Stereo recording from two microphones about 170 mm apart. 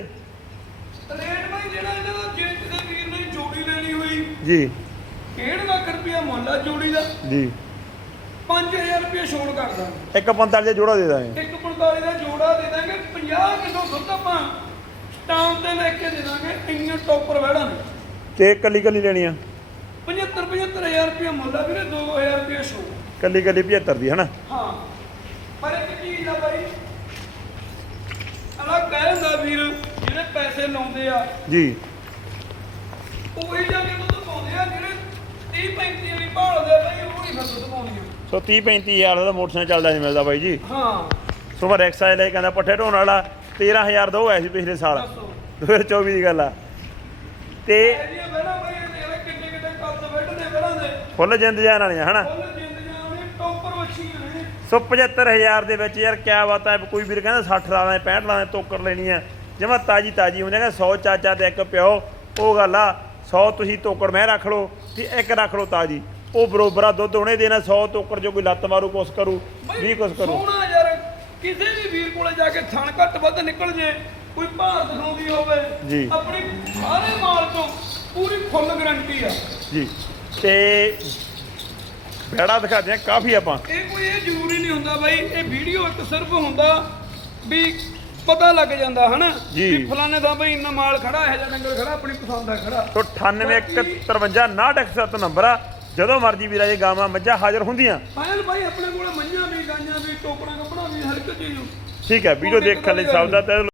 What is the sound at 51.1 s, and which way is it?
A man's voice, 15° right (ahead or behind).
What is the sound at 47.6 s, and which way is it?
A man's voice, 15° right (ahead or behind).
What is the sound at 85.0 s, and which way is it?
Speech, 90° right.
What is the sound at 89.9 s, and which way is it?
Speech, 50° right (ahead or behind).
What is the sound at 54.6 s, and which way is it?
A man's voice, 15° right (ahead or behind).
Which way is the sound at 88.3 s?
85° right.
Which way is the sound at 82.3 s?
20° right (ahead or behind).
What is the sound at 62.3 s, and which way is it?
A man's voice, 20° right (ahead or behind).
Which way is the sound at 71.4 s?
90° right.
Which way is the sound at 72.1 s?
70° right (ahead or behind).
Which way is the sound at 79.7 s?
20° right (ahead or behind).